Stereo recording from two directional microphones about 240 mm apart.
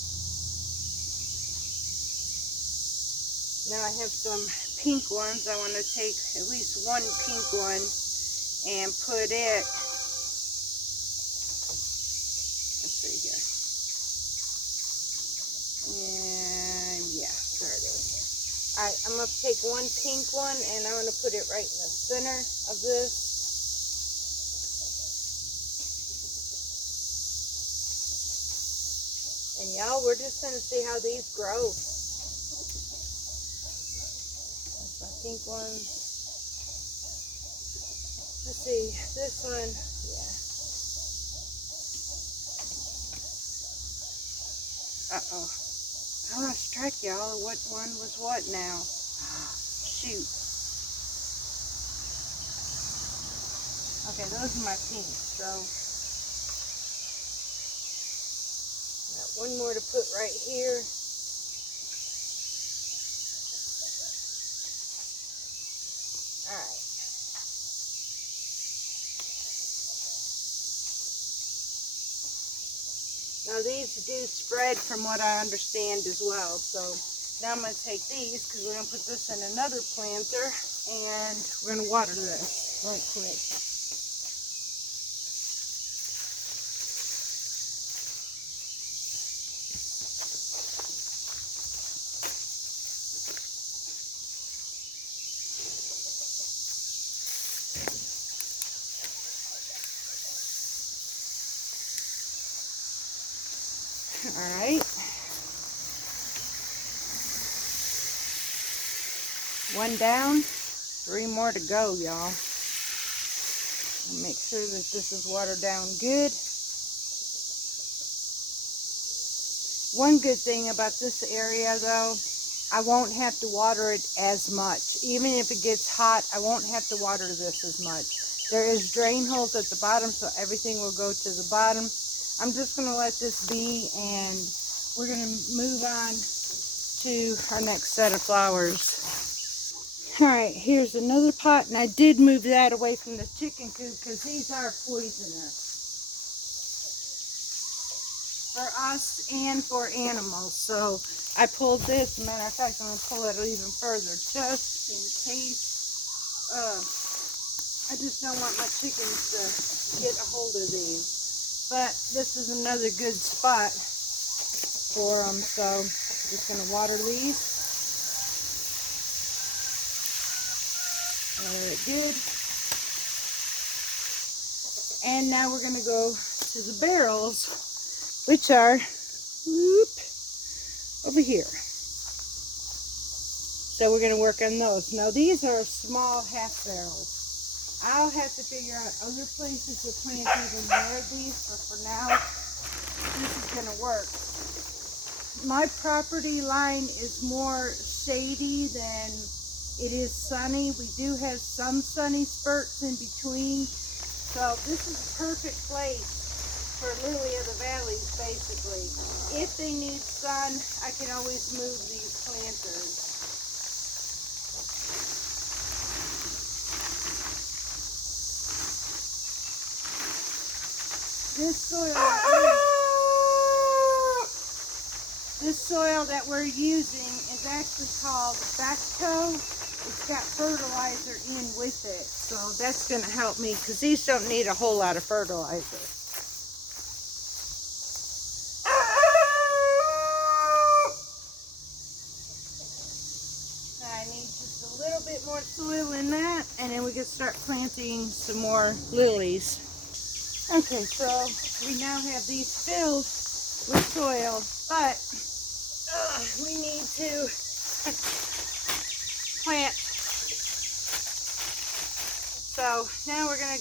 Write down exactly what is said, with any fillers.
Now I have some pink ones. I want to take at least one pink one and put it, let's see here, and yeah, there it is. Alright, I'm going to take one pink one and I'm going to put it right in the center of this. And y'all, we're just going to see how these grow. That's my pink one. Let's see, this one, yeah. Uh-oh. I lost track, y'all, what one was what now. Shoot. Okay, those are my pinks, so. Got one more to put right here. Alright. Now these do spread from what I understand as well. So now I'm going to take these because we're going to put this in another planter and we're going to water this right quick. Alright, one down, three more to go, y'all. Make sure that this is watered down good. One good thing about this area though, I won't have to water it as much. Even if it gets hot, I won't have to water this as much. There is drain holes at the bottom, so everything will go to the bottom. I'm just going to let this be, and we're going to move on to our next set of flowers. Alright, here's another pot, and I did move that away from the chicken coop because these are poisonous for us and for animals. So I pulled this. As a matter of fact, I'm going to pull it even further just in case. Uh, I just don't want my chickens to get a hold of these. But this is another good spot for them, so I'm just going to water these. Water it good. And now we're going to go to the barrels, which are whoop, over here. So we're going to work on those. Now these are small half barrels. I'll have to figure out other places to plant even more of these, but for now, this is going to work. My property line is more shady than it is sunny. We do have some sunny spurts in between, so this is a perfect place for Lily of the Valleys, basically. If they need sun, I can always move these planters. This soil, this soil that we're using is actually called Becto. It's got fertilizer in with it, so that's going to help me because these don't need a whole lot of fertilizer. I need just a little bit more soil in that, and then we can start planting some more lilies. Okay, so we now have these filled with soil, but uh, we need to plant. So now we're going to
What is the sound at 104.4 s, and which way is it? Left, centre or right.
Speech, left.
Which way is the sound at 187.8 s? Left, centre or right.
Right.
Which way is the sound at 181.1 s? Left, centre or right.
Right.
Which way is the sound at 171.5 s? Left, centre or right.
Left.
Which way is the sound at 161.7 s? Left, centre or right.
Centre.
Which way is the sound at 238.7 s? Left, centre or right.
Centre.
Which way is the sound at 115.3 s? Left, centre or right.
Centre.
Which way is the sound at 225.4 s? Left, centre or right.
Centre.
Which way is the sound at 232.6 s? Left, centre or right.
Centre.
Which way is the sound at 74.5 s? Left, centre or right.
Centre.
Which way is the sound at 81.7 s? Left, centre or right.
Centre.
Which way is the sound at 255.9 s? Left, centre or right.
Centre.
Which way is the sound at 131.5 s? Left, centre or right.
Centre.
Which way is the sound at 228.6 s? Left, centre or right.
Centre.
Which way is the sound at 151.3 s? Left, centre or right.
Left.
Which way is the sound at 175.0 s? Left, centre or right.
Left.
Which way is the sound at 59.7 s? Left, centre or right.
Centre.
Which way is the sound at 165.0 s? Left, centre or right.
Left.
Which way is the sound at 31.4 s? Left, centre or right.
Centre.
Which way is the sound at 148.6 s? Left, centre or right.
Centre.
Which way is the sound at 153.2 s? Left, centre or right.
Centre.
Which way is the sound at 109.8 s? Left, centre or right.
Centre.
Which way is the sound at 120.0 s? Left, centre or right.
Centre.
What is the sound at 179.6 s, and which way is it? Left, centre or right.
Speech, right.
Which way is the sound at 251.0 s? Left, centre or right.
Centre.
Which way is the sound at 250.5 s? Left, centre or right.
Centre.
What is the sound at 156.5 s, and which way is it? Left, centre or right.
Speech, centre.